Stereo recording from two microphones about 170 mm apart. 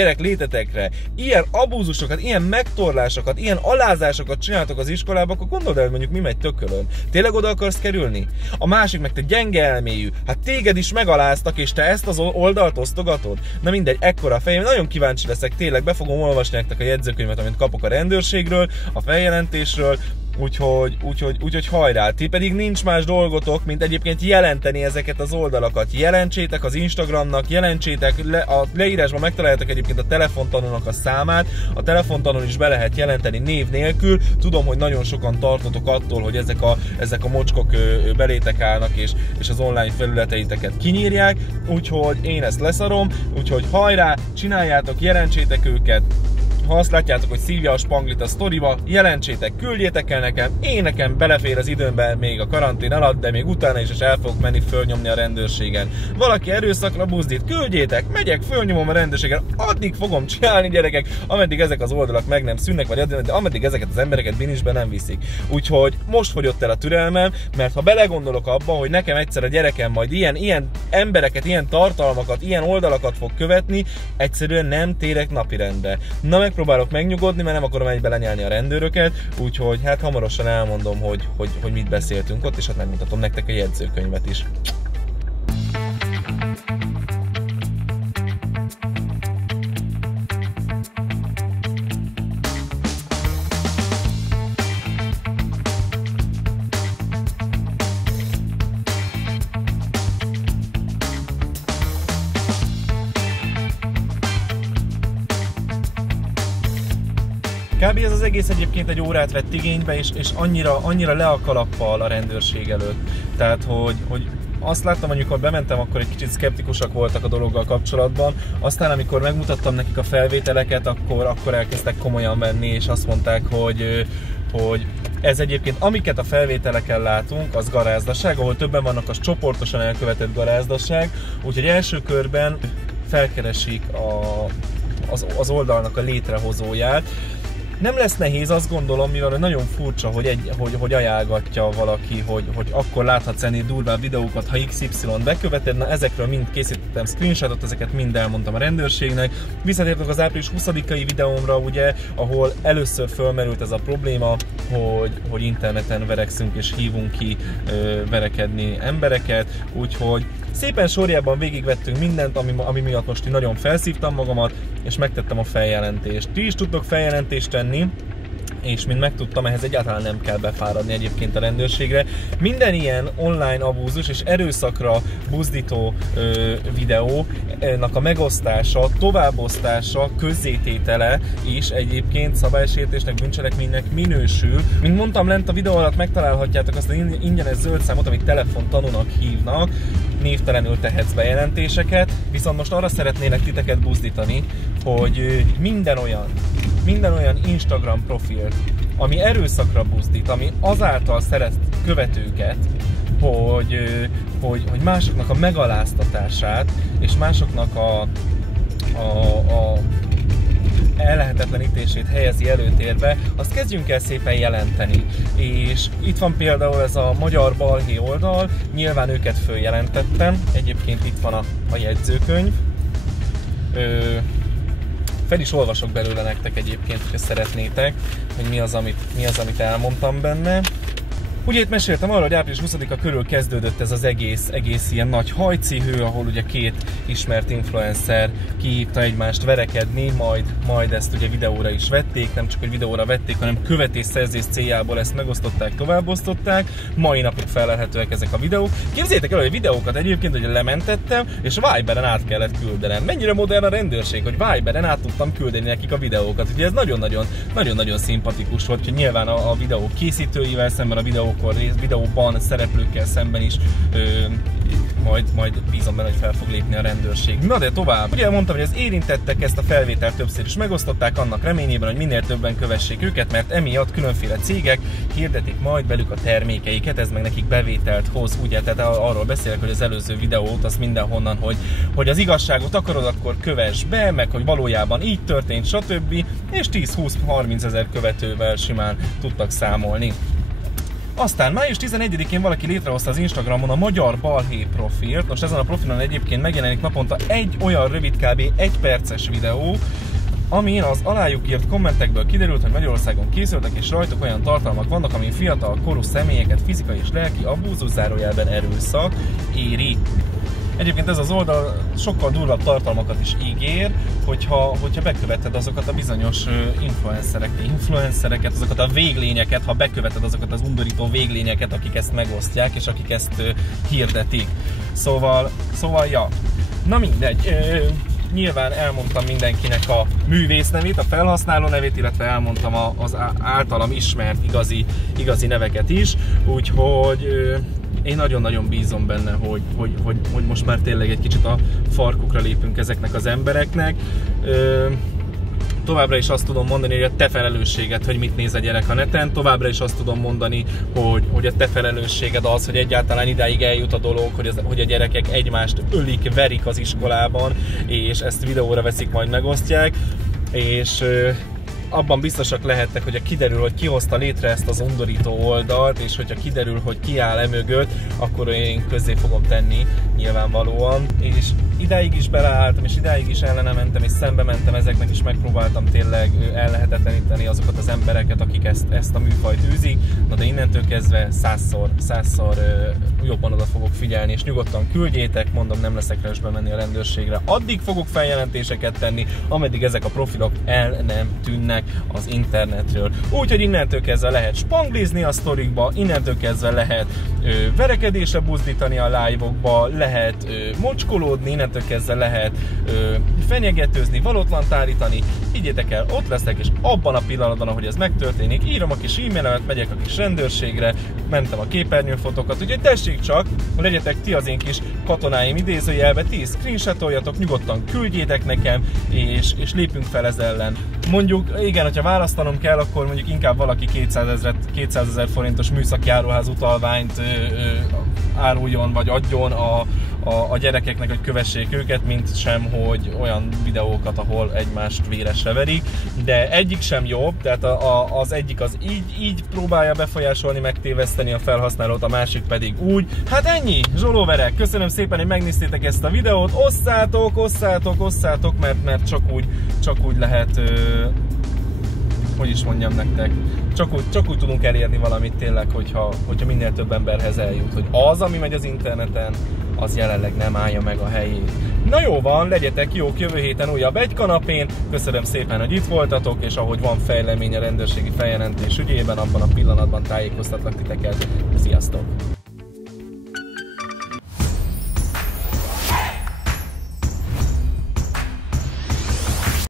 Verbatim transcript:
létetekre ilyen abúzusokat, ilyen megtorlásokat, ilyen alázásokat csináltok az iskolába, akkor gondold el, hogy mondjuk mi megy tökölön. Tényleg oda akarsz kerülni? A másik meg te gyenge elmélyű. Hát téged is megaláztak, és te ezt az oldalt osztogatod? Na mindegy, ekkora a fejem. Nagyon kíváncsi leszek, tényleg be fogom olvasni nektek a jegyzőkönyvet, amit kapok a rendőrségről, a feljelentésről. Úgyhogy, úgyhogy, úgyhogy hajrá, ti pedig nincs más dolgotok, mint egyébként jelenteni ezeket az oldalakat. Jelentsétek az Instagramnak, jelentsétek, le, a leírásban megtaláljátok egyébként a telefontanúnak a számát, a telefontanún is be lehet jelenteni név nélkül. Tudom, hogy nagyon sokan tartotok attól, hogy ezek a, ezek a mocskok belétek állnak, és, és az online felületeiteket kinyírják, úgyhogy én ezt leszarom, úgyhogy hajrá, csináljátok, jelentsétek őket. Ha azt látjátok, hogy szívja a spanglit a sztoriba, jelentsétek, küldjétek el nekem, én nekem belefér az időmben még a karantén alatt, de még utána is, és el fogok menni fölnyomni a rendőrségen. Valaki erőszakra buzdít, küldjétek, megyek, fölnyomom a rendőrségen, addig fogom csinálni, gyerekek, ameddig ezek az oldalak meg nem szűnnek, vagy addig, ameddig ezeket az embereket bűnösbe nem viszik. Úgyhogy most fogyott el a türelmem, mert ha belegondolok abba, hogy nekem egyszer a gyerekem majd ilyen, ilyen embereket, ilyen tartalmakat, ilyen oldalakat fog követni, egyszerűen nem térek napirendre. Na, megpróbálok megnyugodni, mert nem akarom egy belenyelni a rendőröket, úgyhogy hát hamarosan elmondom, hogy, hogy, hogy mit beszéltünk ott, és hát megmutatom nektek a jegyzőkönyvet is. Kb. Ez az egész egyébként egy órát vett igénybe, és, és annyira, annyira le a kalappal a rendőrség előtt. Tehát, hogy, hogy azt láttam, amikor bementem, akkor egy kicsit szkeptikusak voltak a dologgal kapcsolatban. Aztán, amikor megmutattam nekik a felvételeket, akkor, akkor elkezdtek komolyan venni, és azt mondták, hogy, hogy ez egyébként, amiket a felvételeken látunk, az garázdaság, ahol többen vannak, az csoportosan elkövetett garázdaság. Úgyhogy első körben felkeresik a, az, az oldalnak a létrehozóját. Nem lesz nehéz, azt gondolom, mivel nagyon furcsa, hogy, egy, hogy, hogy ajánlgatja valaki, hogy, hogy akkor láthatsz ennél durvább videókat, ha iksz ipszilon beköveted. Na, ezekről mind készítettem screenshotot, ezeket mind elmondtam a rendőrségnek. Visszatértek az április huszadikai videómra, ugye, ahol először fölmerült ez a probléma, hogy, hogy interneten verekszünk és hívunk ki ö, verekedni embereket, úgyhogy szépen sorjában végigvettünk mindent, ami, ami miatt most én nagyon felszívtam magamat, és megtettem a feljelentést. Ti is tudtok feljelentést tenni, és mint megtudtam, ehhez egyáltalán nem kell befáradni egyébként a rendőrségre. Minden ilyen online abúzus és erőszakra buzdító ö, videónak a megosztása, továbbosztása, közzététele is egyébként szabálysértésnek, bűncselekménynek minősül. Mint mondtam, lent a videó alatt megtalálhatjátok azt az ingyenes zöld számot, amit telefontanúnak hívnak, névtelenül tehetsz bejelentéseket, viszont most arra szeretnélek titeket buzdítani, hogy minden olyan, minden olyan Instagram profil, ami erőszakra buzdít, ami azáltal szeret követőket, hogy, hogy, hogy másoknak a megaláztatását és másoknak a, a, a ellehetetlenítését helyezi előtérbe, azt kezdjünk el szépen jelenteni. És itt van például ez a Magyar Balhé oldal, nyilván őket följelentettem, egyébként itt van a, a jegyzőkönyv. Ö, fel is olvasok belőle nektek egyébként, hogy szeretnétek, hogy mi az, amit, mi az, amit elmondtam benne. Ugye itt meséltem arra, hogy április huszadika körül kezdődött ez az egész, egész ilyen nagy hajcihő, ahol ugye két ismert influencer kihívta egymást verekedni, majd, majd ezt ugye videóra is vették, nem csak hogy videóra vették, hanem követésszerzés céljából ezt megosztották, továbbosztották, mai napig felelhetőek ezek a videók. Képzeljétek el, hogy a videókat egyébként ugye lementettem, és Viberen át kellett küldenem. Mennyire modern a rendőrség, hogy Viberen át tudtam küldeni nekik a videókat. Ugye ez nagyon-nagyon nagyon-nagyon szimpatikus volt, hogy nyilván a, a videó készítőivel szemben, a videókor, videóban szereplőkkel szemben is ö, majd, majd bízom benne, hogy fel fog lépni a rendőrség. Na de tovább. Ugye mondtam, hogy az érintettek ezt a felvételt többször is megosztották, annak reményében, hogy minél többen kövessék őket, mert emiatt különféle cégek hirdetik majd velük a termékeiket, ez meg nekik bevételt hoz, ugye, tehát arról beszélek, hogy az előző videót, az mindenhonnan, hogy, hogy az igazságot akarod, akkor kövess be, meg hogy valójában így történt, stb. És tíz-húsz-harminc ezer követővel simán tudtak számolni. Aztán május tizenegyedikén valaki létrehozta az Instagramon a Magyar Balhé profilt. Most ezen a profilon egyébként megjelenik naponta egy olyan rövid, kb. egy perces videó, amin az alájuk írt kommentekből kiderült, hogy Magyarországon készültek és rajtuk olyan tartalmak vannak, amin fiatal korú személyeket fizikai és lelki abúzus, zárójelben erőszak éri. Egyébként ez az oldal sokkal durvább tartalmakat is ígér, hogyha, hogyha beköveted azokat a bizonyos influencereket, influencereket, azokat a véglényeket, ha beköveted azokat az undorító véglényeket, akik ezt megosztják, és akik ezt hirdetik. Szóval, szóval ja, na mindegy. Nyilván elmondtam mindenkinek a művész nevét, a felhasználó nevét, illetve elmondtam az általam ismert igazi, igazi neveket is, úgyhogy én nagyon-nagyon bízom benne, hogy, hogy, hogy, hogy most már tényleg egy kicsit a farkukra lépünk ezeknek az embereknek. Továbbra is azt tudom mondani, hogy a te felelősséged, hogy mit néz a gyerek a neten. Továbbra is azt tudom mondani, hogy, hogy a te felelősséged az, hogy egyáltalán idáig eljut a dolog, hogy, az, hogy a gyerekek egymást ölik, verik az iskolában, és ezt videóra veszik, majd megosztják. És abban biztosak lehettek, hogyha kiderül, hogy ki hozta létre ezt az undorító oldalt, és hogyha kiderül, hogy ki áll emögött, akkor én közzé fogom tenni nyilvánvalóan. És idáig is beleálltam, és idáig is ellene mentem, és szembe mentem ezeknek, és megpróbáltam tényleg ellehetetleníteni azokat az embereket, akik ezt, ezt a műfajt űzik. Na de innentől kezdve százszor, százszor jobban oda fogok figyelni, és nyugodtan küldjétek, mondom, nem leszek rösbe menni a rendőrségre. Addig fogok feljelentéseket tenni, ameddig ezek a profilok el nem tűnnek az internetről. Úgyhogy innentől kezdve lehet spanglizni a sztorikba, innentől kezdve lehet ö, verekedésre buzdítani a live-okba, lehet ö, mocskolódni, innentől kezdve lehet ö, fenyegetőzni, valótlant állítani. Higgyétek el, ott leszek, és abban a pillanatban, ahogy ez megtörténik, írom a kis e-mailemet, megyek a kis rendőrségre, mentem a képernyőfotókat, úgyhogy tessék csak, legyetek ti az én kis katonáim idézőjelbe, ti screenshotoljatok, nyugodtan küldjétek nekem, és, és lépünk fel ez ellen. Mondjuk, igen, hogyha választanom kell, akkor mondjuk inkább valaki kétszázezer forintos műszaki áruház utalványt ö, ö, áruljon, vagy adjon a, a, a gyerekeknek, hogy kövessék őket, mint sem, hogy olyan videókat, ahol egymást véresre verik. De egyik sem jobb, tehát a, a, az egyik az így, így próbálja befolyásolni, megtéveszteni a felhasználót, a másik pedig úgy. Hát ennyi, zsolóverek, köszönöm szépen, hogy megnéztétek ezt a videót, osszátok, osszátok, osszátok, mert, mert csak, úgy, csak úgy lehet... Ö, hogy is mondjam nektek, csak úgy, csak úgy tudunk elérni valamit tényleg, hogyha, hogyha minél több emberhez eljut, hogy az, ami megy az interneten, az jelenleg nem állja meg a helyét. Na jó van, legyetek jók, jövő héten újabb egy kanapén, köszönöm szépen, hogy itt voltatok, és ahogy van fejlemény a rendőrségi feljelentés ügyében, abban a pillanatban tájékoztatlak titeket. Sziasztok!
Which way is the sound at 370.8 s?
Centre (ahead or behind).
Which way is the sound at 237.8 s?
Centre (ahead or behind).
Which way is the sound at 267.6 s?
Centre (ahead or behind).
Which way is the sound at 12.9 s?
Centre (ahead or behind).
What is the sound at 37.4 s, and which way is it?
Speech, centre (ahead or behind).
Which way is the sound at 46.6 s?
5° right (ahead or behind).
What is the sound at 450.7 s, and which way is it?
Speech, centre (ahead or behind).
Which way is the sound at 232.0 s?
10° left (ahead or behind).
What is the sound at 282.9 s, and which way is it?
Speech, centre (ahead or behind).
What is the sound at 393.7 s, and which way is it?
Speech, 5° left (ahead or behind).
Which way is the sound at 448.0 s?
Centre (ahead or behind).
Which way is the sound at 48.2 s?
Centre (ahead or behind).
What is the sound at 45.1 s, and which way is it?
Speech, centre (ahead or behind).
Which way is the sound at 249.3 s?
5° left (ahead or behind).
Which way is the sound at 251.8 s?
Centre (ahead or behind).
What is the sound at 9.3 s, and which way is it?
Speech, centre (ahead or behind).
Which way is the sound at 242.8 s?
5° left (ahead or behind).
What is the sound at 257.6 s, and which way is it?
Speech, centre (ahead or behind).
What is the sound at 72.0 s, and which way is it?
Speech, centre (ahead or behind).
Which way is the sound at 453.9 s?
Centre (ahead or behind).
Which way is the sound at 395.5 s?
Centre (ahead or behind).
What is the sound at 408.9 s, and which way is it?
Speech, centre (ahead or behind).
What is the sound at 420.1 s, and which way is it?
Speech, centre (ahead or behind).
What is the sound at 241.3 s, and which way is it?
Speech, 15° left (ahead or behind).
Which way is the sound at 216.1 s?
10° left (ahead or behind).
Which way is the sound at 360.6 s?
Centre (ahead or behind).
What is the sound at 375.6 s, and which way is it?
Speech, centre (ahead or behind).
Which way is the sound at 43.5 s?
Centre (ahead or behind).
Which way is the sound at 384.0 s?
Centre (ahead or behind).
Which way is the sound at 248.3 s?
Centre (ahead or behind).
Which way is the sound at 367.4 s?
Centre (ahead or behind).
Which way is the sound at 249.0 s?
15° left (ahead or behind).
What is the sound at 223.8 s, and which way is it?
Speech, 5° left (ahead or behind).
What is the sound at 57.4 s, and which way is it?
Speech, centre (ahead or behind).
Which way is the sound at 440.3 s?
15° left (ahead or behind).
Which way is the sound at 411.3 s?
Centre (ahead or behind).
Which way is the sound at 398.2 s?
Centre (ahead or behind).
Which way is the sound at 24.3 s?
Centre (ahead or behind).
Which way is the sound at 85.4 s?
Centre (ahead or behind).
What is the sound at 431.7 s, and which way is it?
Speech, centre (ahead or behind).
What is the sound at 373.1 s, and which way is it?
Speech, centre (ahead or behind).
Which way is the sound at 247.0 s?
10° left (ahead or behind).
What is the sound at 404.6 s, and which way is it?
Speech, centre (ahead or behind).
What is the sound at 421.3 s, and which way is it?
Speech, 10° left (ahead or behind).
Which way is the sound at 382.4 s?
Centre (ahead or behind).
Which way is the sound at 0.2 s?
Centre (ahead or behind).